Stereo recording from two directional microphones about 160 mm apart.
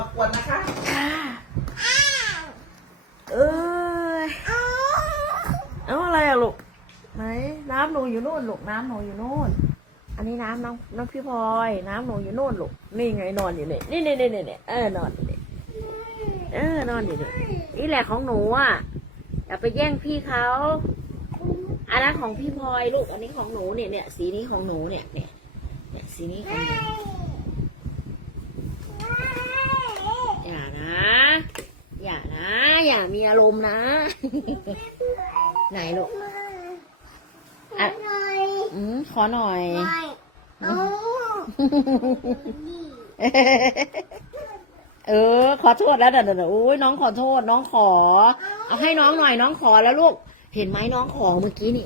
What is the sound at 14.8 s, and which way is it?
Speech, 15° right (ahead or behind).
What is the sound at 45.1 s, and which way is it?
A woman's voice, 50° left (ahead or behind).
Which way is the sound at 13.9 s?
Centre (ahead or behind).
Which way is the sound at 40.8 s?
30° left (ahead or behind).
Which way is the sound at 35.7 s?
65° left (ahead or behind).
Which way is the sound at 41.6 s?
55° left (ahead or behind).